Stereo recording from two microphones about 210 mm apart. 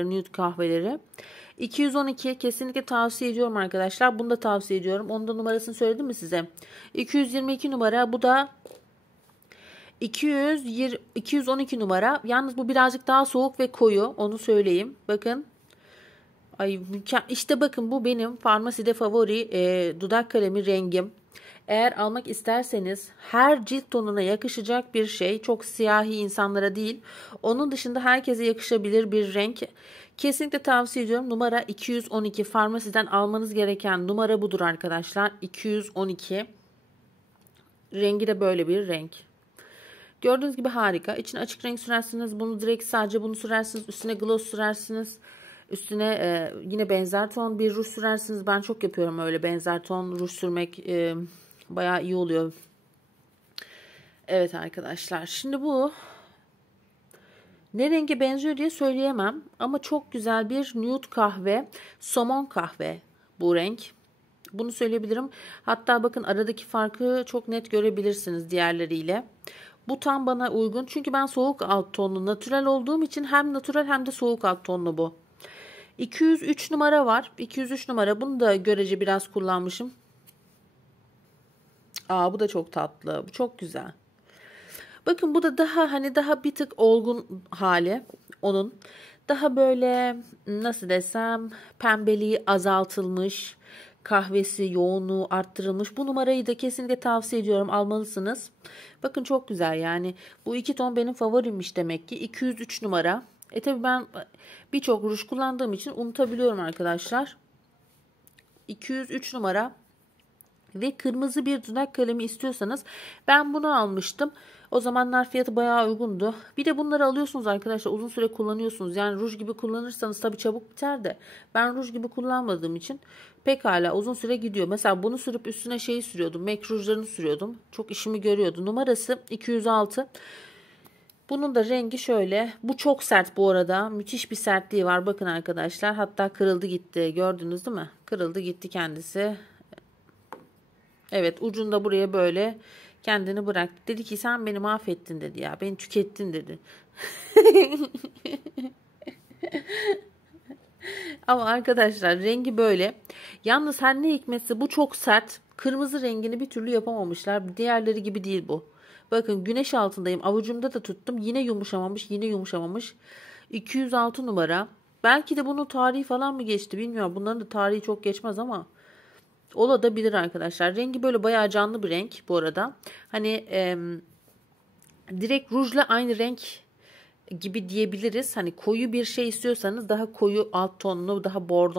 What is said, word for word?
nude kahveleri. iki yüz on iki kesinlikle tavsiye ediyorum arkadaşlar. Bunu da tavsiye ediyorum. Onun da numarasını söyledim mi size? iki yüz yirmi iki numara. Bu da iki yüz on iki numara. Yalnız bu birazcık daha soğuk ve koyu. Onu söyleyeyim. Bakın. Ay, işte bakın bu benim Farmaside favori e, dudak kalemi rengim. Eğer almak isterseniz her cilt tonuna yakışacak bir şey. Çok siyahi insanlara değil. Onun dışında herkese yakışabilir bir renk. Kesinlikle tavsiye ediyorum. Numara iki yüz on iki. Farmasiden almanız gereken numara budur arkadaşlar. iki yüz on iki. Rengi de böyle bir renk. Gördüğünüz gibi harika. İçine açık renk sürersiniz. Bunu direkt sadece bunu sürersiniz. Üstüne gloss sürersiniz. Üstüne e, yine benzer ton bir ruj sürersiniz. Ben çok yapıyorum öyle benzer ton ruj sürmek. E, bayağı iyi oluyor. Evet arkadaşlar. Şimdi bu ne renge benziyor diye söyleyemem. Ama çok güzel bir nude kahve. Somon kahve bu renk. Bunu söyleyebilirim. Hatta bakın aradaki farkı çok net görebilirsiniz diğerleriyle. Bu tam bana uygun. Çünkü ben soğuk alt tonlu natürel olduğum için hem natürel hem de soğuk alt tonlu bu. iki yüz üç numara var. iki yüz üç numara. Bunu da görece biraz kullanmışım. Aa, bu da çok tatlı. Bu çok güzel. Bakın bu da daha hani daha bir tık olgun hali onun. Daha böyle nasıl desem pembeliği azaltılmış, kahvesi yoğunluğu arttırılmış. Bu numarayı da kesinlikle tavsiye ediyorum, almalısınız. Bakın çok güzel yani. Bu iki ton benim favorimmiş demek ki. iki yüz üç numara. E tabi ben birçok ruj kullandığım için unutabiliyorum arkadaşlar. iki yüz üç numara. Ve kırmızı bir dudak kalemi istiyorsanız ben bunu almıştım. O zamanlar fiyatı bayağı uygundu. Bir de bunları alıyorsunuz arkadaşlar. Uzun süre kullanıyorsunuz. Yani ruj gibi kullanırsanız tabii çabuk biter de. Ben ruj gibi kullanmadığım için pekala uzun süre gidiyor. Mesela bunu sürüp üstüne şeyi sürüyordum. M A C rujlarını sürüyordum. Çok işimi görüyordu. Numarası iki yüz altı. Bunun da rengi şöyle. Bu çok sert bu arada. Müthiş bir sertliği var. Bakın arkadaşlar. Hatta kırıldı gitti. Gördünüz değil mi? Kırıldı gitti kendisi. Evet, ucunda buraya böyle kendini bıraktı. Dedi ki sen beni mahvettin dedi ya. Beni tükettin dedi. Ama arkadaşlar rengi böyle. Yalnız her ne hikmetse bu çok sert. Kırmızı rengini bir türlü yapamamışlar. Diğerleri gibi değil bu. Bakın güneş altındayım. Avucumda da tuttum. Yine yumuşamamış. Yine yumuşamamış. iki yüz altı numara. Belki de bunun tarihi falan mı geçti bilmiyorum. Bunların da tarihi çok geçmez ama olabilir arkadaşlar. Rengi böyle bayağı canlı bir renk bu arada. Hani e, direkt rujla aynı renk gibi diyebiliriz. Hani koyu bir şey istiyorsanız daha koyu alt tonlu, daha bordo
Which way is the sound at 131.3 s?
5° left (ahead or behind).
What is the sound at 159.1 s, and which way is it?
Speech, centre (ahead or behind).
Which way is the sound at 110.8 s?
Centre (ahead or behind).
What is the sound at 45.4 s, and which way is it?
Speech, 10° right (ahead or behind).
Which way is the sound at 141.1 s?
Centre (ahead or behind).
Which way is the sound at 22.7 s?
10° left (ahead or behind).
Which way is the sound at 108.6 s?
5° left (ahead or behind).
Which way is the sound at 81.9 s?
Centre (ahead or behind).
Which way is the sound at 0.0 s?
Centre (ahead or behind).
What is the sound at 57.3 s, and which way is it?
A woman's voice, 5° right (ahead or behind).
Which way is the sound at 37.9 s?
5° right (ahead or behind).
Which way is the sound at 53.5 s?
5° right (ahead or behind).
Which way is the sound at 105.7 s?
10° left (ahead or behind).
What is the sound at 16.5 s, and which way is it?
Speech, centre (ahead or behind).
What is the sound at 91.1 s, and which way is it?
Speech, centre (ahead or behind).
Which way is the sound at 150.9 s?
Centre (ahead or behind).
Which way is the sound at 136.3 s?
5° right (ahead or behind).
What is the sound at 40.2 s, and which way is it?
A woman's voice, 5° right (ahead or behind).